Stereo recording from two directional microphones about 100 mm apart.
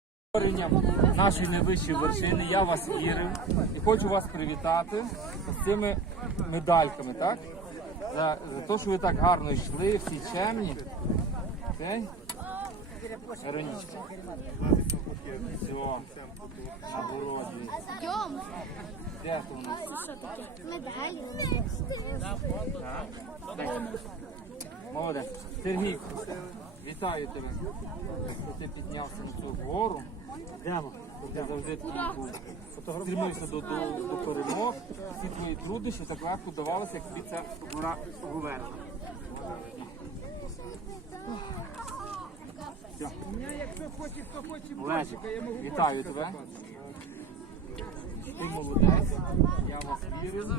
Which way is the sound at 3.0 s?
50° left (ahead or behind).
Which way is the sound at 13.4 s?
55° left (ahead or behind).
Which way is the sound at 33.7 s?
25° left (ahead or behind).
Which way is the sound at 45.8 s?
45° left (ahead or behind).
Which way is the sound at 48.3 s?
20° left (ahead or behind).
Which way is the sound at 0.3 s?
40° left (ahead or behind).